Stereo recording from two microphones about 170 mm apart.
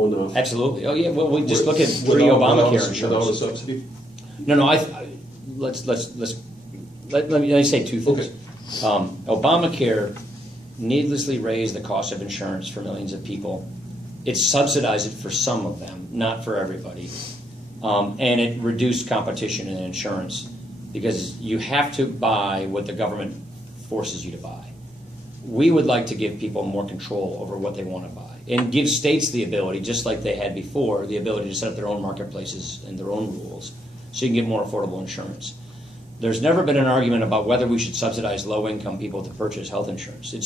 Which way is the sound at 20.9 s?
Centre (ahead or behind).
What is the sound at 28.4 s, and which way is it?
Speech, centre (ahead or behind).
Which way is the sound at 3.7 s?
25° left (ahead or behind).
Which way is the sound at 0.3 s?
Centre (ahead or behind).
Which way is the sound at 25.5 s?
Centre (ahead or behind).